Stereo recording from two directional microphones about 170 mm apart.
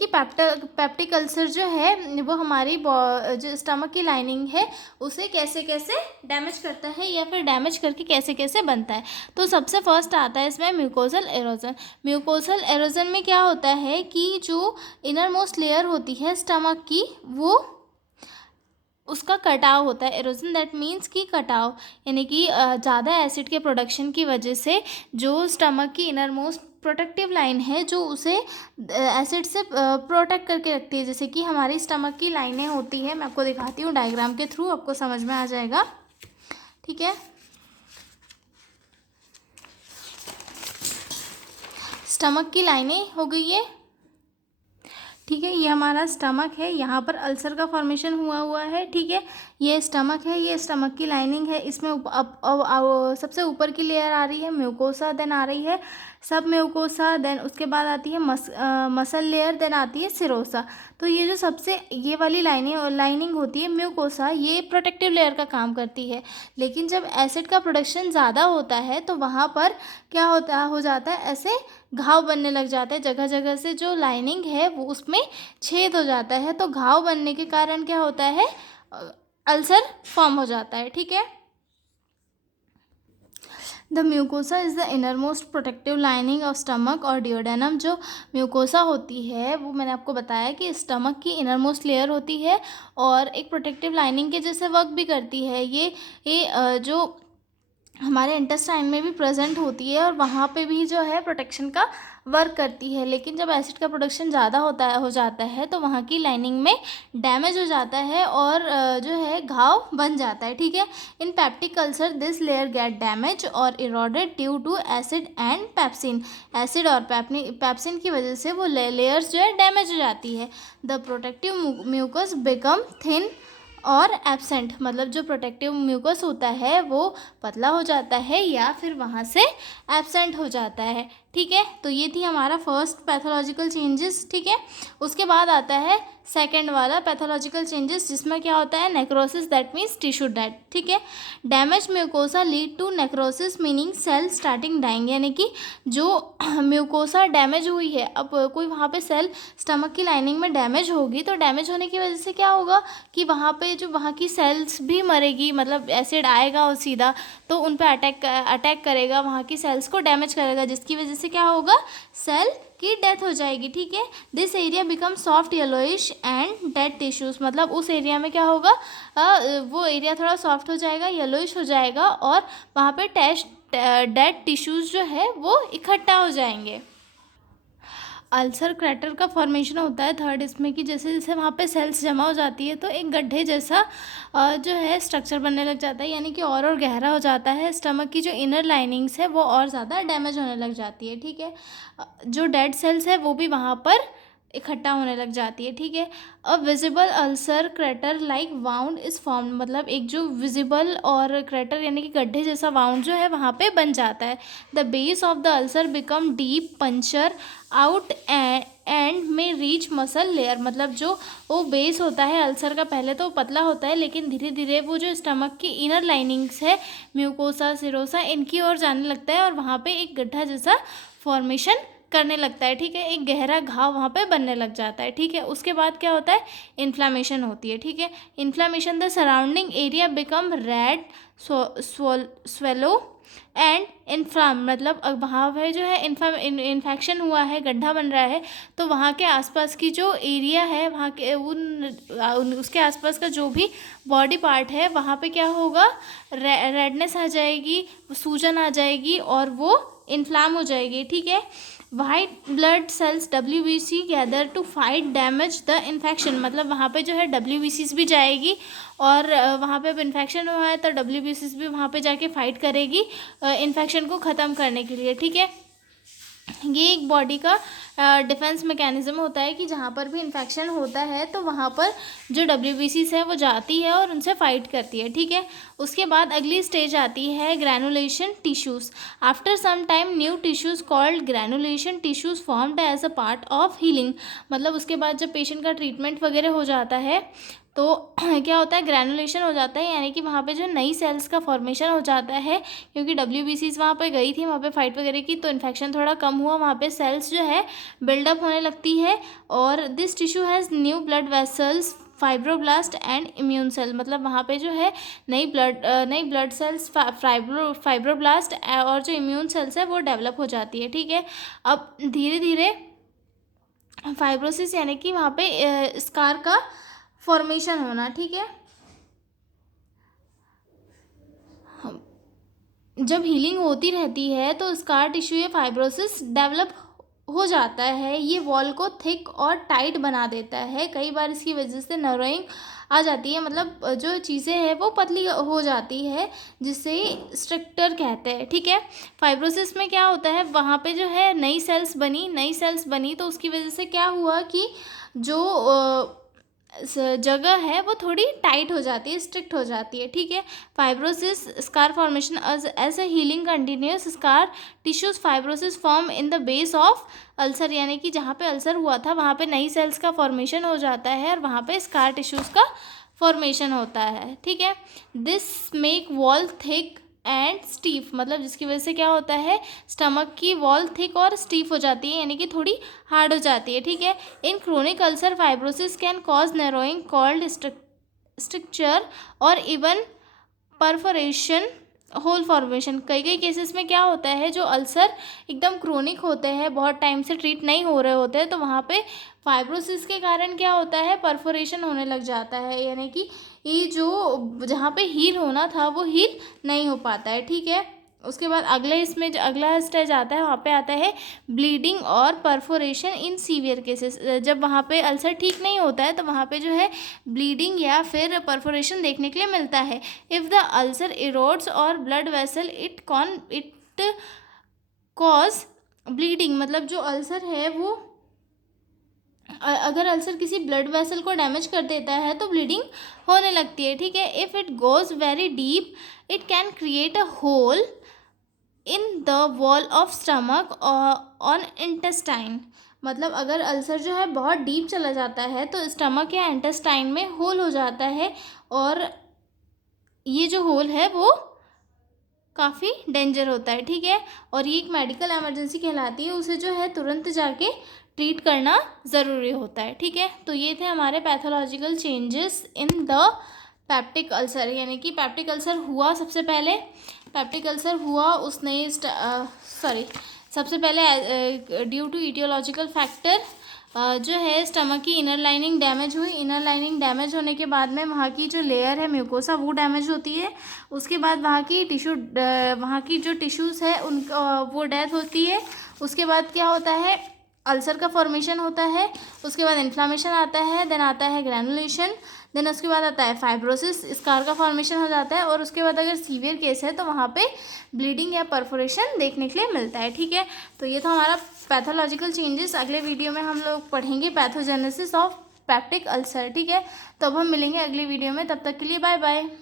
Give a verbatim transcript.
कि pepped peptic ulcer जो है वो हमारी जो स्टमक की लाइनिंग है उसे कैसे कैसे डैमेज करता है या फिर डैमेज करके कैसे कैसे बनता है। तो सबसे फर्स्ट आता है इसमें म्यूकोजल एरोजन। म्यूकोजल एरोजन में क्या होता है कि जो इनर मोस्ट लेयर होती है स्टमक की वो उसका कटाव होता है। एरोजन दैट मीन्स कि कटाव, यानी कि ज़्यादा एसिड के प्रोडक्शन की वजह से जो स्टमक की इनर मोस्ट प्रोटेक्टिव लाइन है जो उसे एसिड से प्रोटेक्ट करके रखती है। जैसे कि हमारी स्टमक की लाइनें होती है, मैं आपको दिखाती हूँ डायग्राम के थ्रू, आपको समझ में आ जाएगा। ठीक है, स्टमक की लाइनें हो गई है। ठीक है, ये हमारा स्टमक है, यहाँ पर अल्सर का फॉर्मेशन हुआ हुआ है। ठीक है, ये स्टमक है, ये स्टमक की लाइनिंग है, इसमें उप, अप, अप, अप, सबसे ऊपर की लेयर आ रही है म्यूकोसा, देन आ रही है सब म्यूकोसा, देन उसके बाद आती है मस, आ, मसल लेयर, देन आती है सिरोसा। तो ये जो सबसे ये वाली लाइनिंग लाइनिंग होती है म्यूकोसा, ये प्रोटेक्टिव लेयर का काम करती है। लेकिन जब एसिड का प्रोडक्शन ज़्यादा होता है तो वहाँ पर क्या होता हो जाता है, ऐसे घाव बनने लग जाते हैं, जगह जगह से जो लाइनिंग है वो उसमें छेद हो जाता है। तो घाव बनने के कारण क्या होता है, अल्सर फॉर्म हो जाता है। ठीक है, the mucosa is the inner most protective lining of stomach और डिओडेनम। जो म्यूकोसा होती है वो मैंने आपको बताया कि स्टमक की इनर मोस्ट लेयर होती है और एक प्रोटेक्टिव लाइनिंग के जैसे वर्क भी करती है। ये ये जो हमारे इंटेस्टाइन में भी प्रेजेंट होती है और वहाँ पे भी जो है प्रोटेक्शन का वर्क करती है। लेकिन जब एसिड का प्रोडक्शन ज़्यादा होता है हो जाता है तो वहाँ की लाइनिंग में डैमेज हो जाता है और जो है घाव बन जाता है। ठीक है, इन peptic ulcer this layer gate damage और eroded due to acid and pepsin. Acid और पेप्सिन की वजह से वो लेयर्स जो है डैमेज हो जाती है। The protective mucus become thin और एब्सेंट, मतलब जो प्रोटेक्टिव म्यूकस होता है वो पतला हो जाता है या फिर वहाँ से एब्सेंट हो जाता है। ठीक है, तो ये थी हमारा फर्स्ट पैथोलॉजिकल चेंजेस। ठीक है, उसके बाद आता है सेकंड वाला पैथोलॉजिकल चेंजेस जिसमें क्या होता है necrosis, that means tissue death. ठीक है, damage mucosa lead to necrosis meaning cell starting dying, यानी कि जो म्यूकोसा डैमेज हुई है, अब कोई वहाँ पे सेल स्टमक की लाइनिंग में डैमेज होगी तो डैमेज होने की वजह से क्या होगा कि वहाँ पे जो वहाँ की सेल्स भी मरेगी, मतलब एसिड आएगा और सीधा तो उन पर अटैक अटैक करेगा, वहाँ की सेल्स को डैमेज करेगा, जिसकी वजह से क्या होगा सेल की डेथ हो जाएगी। ठीक है, this area become soft yellowish and dead tissues, मतलब उस एरिया में क्या होगा आ, वो एरिया थोड़ा सॉफ्ट हो जाएगा, येलोइश हो जाएगा और वहाँ पे टेस्ट डेड टिश्यूज जो है वो इकट्ठा हो जाएंगे। अल्सर क्रैटर का फॉर्मेशन होता है थर्ड इसमें कि जैसे जैसे वहाँ पे सेल्स जमा हो जाती है तो एक गड्ढे जैसा जो है स्ट्रक्चर बनने लग जाता है, यानी कि और और गहरा हो जाता है। स्टमक की जो इनर लाइनिंग्स है वो और ज़्यादा डैमेज होने लग जाती है। ठीक है, जो डेड सेल्स है वो भी वहाँ पर इकट्ठा होने लग जाती है। ठीक है, a visible ulcer crater like wound is form, मतलब एक जो विजिबल और क्रेटर यानी कि गड्ढे जैसा वाउंड जो है वहाँ पे बन जाता है। The base of the ulcer become deep puncture out and में रीच मसल लेयर, मतलब जो वो बेस होता है अल्सर का पहले तो पतला होता है लेकिन धीरे धीरे वो जो स्टमक की इनर लाइनिंग्स है म्यूकोसा सिरोसा इनकी ओर जाने लगता है और वहाँ पे एक गड्ढा जैसा फॉर्मेशन करने लगता है। ठीक है, एक गहरा घाव वहाँ पे बनने लग जाता है। ठीक है, उसके बाद क्या होता है इन्फ्लामेशन होती है। ठीक है, inflammation the surrounding area become red swallow and इन्फ्लाम, मतलब अब वहाँ पर जो है इन्फ्लाम इन्फेक्शन हुआ है, गड्ढा बन रहा है तो वहाँ के आसपास की जो एरिया है वहाँ के उन, उन उसके आसपास का जो भी बॉडी पार्ट है वहाँ पे क्या होगा रे, रेडनेस आ जाएगी, सूजन आ जाएगी और वो इन्फ्लाम हो जाएगी। ठीक है, white blood cells W B C gather to fight damage the infection, मतलब वहाँ पे जो है डब्ल्यू बी सीज भी जाएगी और वहाँ पे अब इन्फेक्शन हुआ है तो डब्ल्यू बी सीज भी वहाँ पे जाके फाइट करेगी इन्फेक्शन को ख़त्म करने के लिए। ठीक है, ये एक बॉडी का डिफेंस मैकेनिज़्म होता है कि जहाँ पर भी इन्फेक्शन होता है तो वहाँ पर जो डब्ल्यू बी सीज़ है वो जाती है और उनसे फाइट करती है, ठीक है। उसके बाद अगली स्टेज आती है granulation tissues. After some time new tissues called granulation tissues formed as a part of healing. मतलब उसके बाद जब पेशेंट का ट्रीटमेंट वगैरह हो जाता है तो क्या होता है, ग्रैनुलेशन हो जाता है, यानी कि वहाँ पे जो नई सेल्स का फॉर्मेशन हो जाता है, क्योंकि डब्ल्यू बी सीज़ वहाँ पे गई थी, वहाँ पे फाइट वगैरह की, तो इन्फेक्शन थोड़ा कम हुआ, वहाँ पे सेल्स जो है बिल्डअप होने लगती है। और this tissue has new blood vessels, fibroblast and immune cell. मतलब वहाँ पे जो है नई ब्लड नई ब्लड सेल्स, फाइब्रो फाइब्रोब्लास्ट और जो इम्यून सेल्स है वो डेवलप हो जाती है, ठीक है। अब धीरे धीरे फाइब्रोसिस यानी कि वहाँ पे स्कार का फॉर्मेशन होना, ठीक है। जब हीलिंग होती रहती है तो स्कार टिश्यू या फाइब्रोसिस डेवलप हो जाता है, ये वॉल को थिक और टाइट बना देता है। कई बार इसकी वजह से नर्विंग आ जाती है, मतलब जो चीज़ें हैं वो पतली हो जाती है, जिसे स्ट्रक्चर कहते हैं, ठीक है। फाइब्रोसिस में क्या होता है, वहाँ पे जो है नई सेल्स बनी नई सेल्स बनी तो उसकी वजह से क्या हुआ कि जो जगह है वो थोड़ी टाइट हो जाती है, स्ट्रिक्ट हो जाती है, ठीक है। Fibrosis scar formation as a healing continuous scar tissues fibrosis form in the base of ulcer, यानी कि जहाँ पे अल्सर हुआ था वहाँ पे नई सेल्स का फॉर्मेशन हो जाता है और वहाँ पे स्कार टिश्यूज़ का फॉर्मेशन होता है, ठीक है। This make wall thick and स्टीफ, मतलब जिसकी वजह से क्या होता है, स्टमक की वॉल थिक और स्टीफ हो जाती है, यानी कि थोड़ी हार्ड हो जाती है, ठीक है। In chronic ulcer fibrosis can cause narrowing called structure और इवन परफोरेशन होल फॉर्मेशन। कई कई केसेस में क्या होता है, जो अल्सर एकदम क्रोनिक होते हैं, बहुत टाइम से ट्रीट नहीं हो रहे होते हैं, तो वहाँ पे फाइब्रोसिस के कारण क्या होता है, परफोरेशन होने लग जाता है, यानी कि ये जो जहाँ पे हील होना था वो हील नहीं हो पाता है, ठीक है। उसके बाद अगले इसमें जो अगला स्टेज आता है वहाँ पे आता है ब्लीडिंग और परफोरेशन इन सीवियर केसेस। जब वहाँ पे अल्सर ठीक नहीं होता है तो वहाँ पे जो है ब्लीडिंग या फिर परफोरेशन देखने के लिए मिलता है। इफ़ द अल्सर इरोड्स और blood vessel it cone it cause bleeding, मतलब जो अल्सर है वो अगर अल्सर किसी ब्लड वेसल को डैमेज कर देता है तो ब्लीडिंग होने लगती है, ठीक है। If it goes very deep it can create a whole in the wall of stomach on intestine, मतलब अगर अल्सर जो है बहुत डीप चला जाता है तो स्टमक या इंटेस्टाइन में होल हो जाता है और ये जो होल है वो काफ़ी डेंजर होता है, ठीक है। और ये एक मेडिकल इमरजेंसी कहलाती है, उसे जो है तुरंत जाके ट्रीट करना ज़रूरी होता है, ठीक है। तो ये थे हमारे pathological changes in the peptic ulcer, यानी कि पेप्टिक अल्सर हुआ सबसे पहले पेप्टिक अल्सर हुआ उसने सॉरी सबसे पहले ड्यू टू ईटियोलॉजिकल फैक्टर जो है स्टमक की इनर लाइनिंग डैमेज हुई। इनर लाइनिंग डैमेज होने के बाद में वहाँ की जो लेयर है म्यूकोसा वो डैमेज होती है। उसके बाद वहाँ की टिश्यू वहाँ की जो टिश्यूज़ है उनका वो डेथ होती है। उसके बाद क्या होता है, अल्सर का फॉर्मेशन होता है। उसके बाद इन्फ्लामेशन आता है, देन आता है ग्रैनुलेशन, देन उसके बाद आता है फाइब्रोसिस, स्कार का फॉर्मेशन हो जाता है। और उसके बाद अगर सीवियर केस है तो वहाँ पे ब्लीडिंग या परफोरेशन देखने के लिए मिलता है, ठीक है। तो ये था हमारा पैथोलॉजिकल चेंजेस। अगले वीडियो में हम लोग पढ़ेंगे पैथोजेनेसिस ऑफ पेप्टिक अल्सर, ठीक है। तो अब हम मिलेंगे अगली वीडियो में, तब तक के लिए बाय बाय।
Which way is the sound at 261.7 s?
40° right (ahead or behind).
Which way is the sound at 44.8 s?
25° right (ahead or behind).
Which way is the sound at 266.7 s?
35° right (ahead or behind).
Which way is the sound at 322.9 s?
25° right (ahead or behind).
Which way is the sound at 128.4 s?
45° right (ahead or behind).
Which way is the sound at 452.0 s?
30° right (ahead or behind).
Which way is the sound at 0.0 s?
20° right (ahead or behind).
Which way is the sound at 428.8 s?
40° right (ahead or behind).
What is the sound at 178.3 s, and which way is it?
A woman's voice, 40° right (ahead or behind).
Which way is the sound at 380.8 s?
40° right (ahead or behind).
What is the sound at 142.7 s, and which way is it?
A woman's voice, 25° right (ahead or behind).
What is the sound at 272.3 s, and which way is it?
A woman's voice, 35° right (ahead or behind).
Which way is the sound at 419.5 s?
25° right (ahead or behind).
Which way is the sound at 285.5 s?
30° right (ahead or behind).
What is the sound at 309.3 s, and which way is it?
A woman's voice, 35° right (ahead or behind).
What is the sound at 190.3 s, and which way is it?
A woman's voice, 25° right (ahead or behind).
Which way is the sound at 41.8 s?
20° right (ahead or behind).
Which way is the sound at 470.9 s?
15° right (ahead or behind).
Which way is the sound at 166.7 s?
25° right (ahead or behind).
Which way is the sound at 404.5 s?
45° right (ahead or behind).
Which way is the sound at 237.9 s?
40° right (ahead or behind).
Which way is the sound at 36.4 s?
20° right (ahead or behind).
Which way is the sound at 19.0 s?
30° right (ahead or behind).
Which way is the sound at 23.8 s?
35° right (ahead or behind).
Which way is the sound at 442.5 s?
40° right (ahead or behind).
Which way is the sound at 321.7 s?
25° right (ahead or behind).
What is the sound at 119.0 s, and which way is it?
A woman's voice, 25° right (ahead or behind).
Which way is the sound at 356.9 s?
35° right (ahead or behind).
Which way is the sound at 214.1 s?
35° right (ahead or behind).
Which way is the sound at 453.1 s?
25° right (ahead or behind).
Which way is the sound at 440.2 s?
30° right (ahead or behind).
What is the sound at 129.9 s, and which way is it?
A woman's voice, 20° right (ahead or behind).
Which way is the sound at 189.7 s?
25° right (ahead or behind).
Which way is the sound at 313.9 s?
35° right (ahead or behind).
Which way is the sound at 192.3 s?
40° right (ahead or behind).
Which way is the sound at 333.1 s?
25° right (ahead or behind).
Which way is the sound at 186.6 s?
40° right (ahead or behind).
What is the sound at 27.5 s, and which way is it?
A woman's voice, 30° right (ahead or behind).